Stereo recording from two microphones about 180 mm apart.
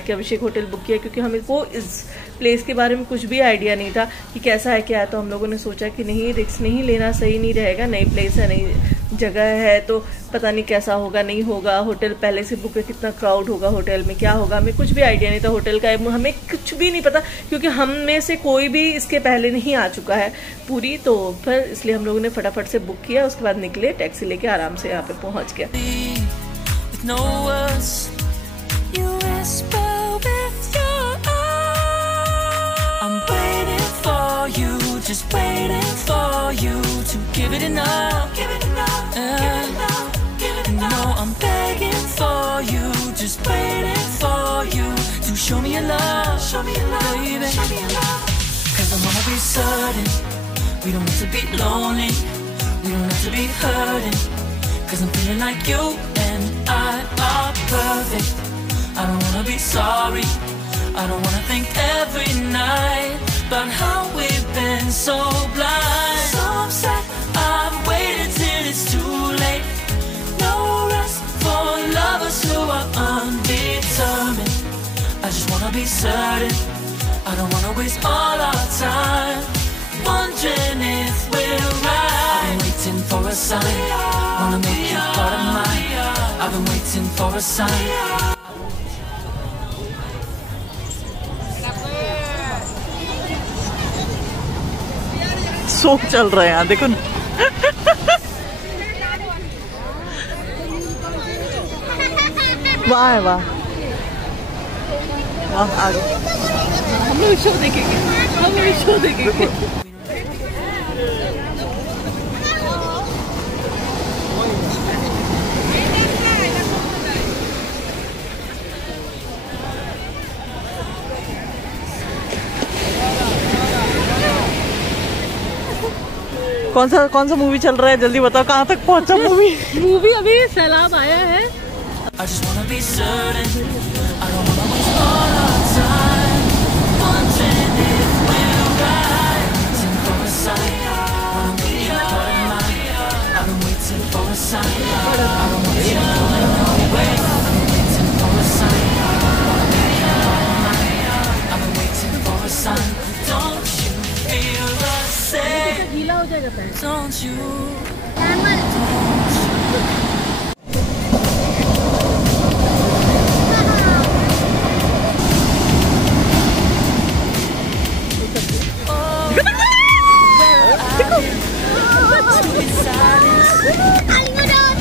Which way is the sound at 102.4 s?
60° right (ahead or behind).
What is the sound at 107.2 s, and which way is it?
Speech, 55° right (ahead or behind).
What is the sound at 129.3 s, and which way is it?
Speech, 35° left (ahead or behind).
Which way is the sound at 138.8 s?
Centre (ahead or behind).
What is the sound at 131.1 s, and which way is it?
Vehicle, 70° left (ahead or behind).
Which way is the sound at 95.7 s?
15° right (ahead or behind).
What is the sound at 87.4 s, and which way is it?
Music, centre (ahead or behind).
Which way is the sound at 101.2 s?
65° right (ahead or behind).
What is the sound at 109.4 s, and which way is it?
Speech, 55° right (ahead or behind).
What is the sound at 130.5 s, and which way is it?
Speech, 70° left (ahead or behind).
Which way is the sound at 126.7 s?
5° left (ahead or behind).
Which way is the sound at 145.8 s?
Centre (ahead or behind).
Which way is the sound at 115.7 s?
45° right (ahead or behind).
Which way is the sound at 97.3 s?
5° right (ahead or behind).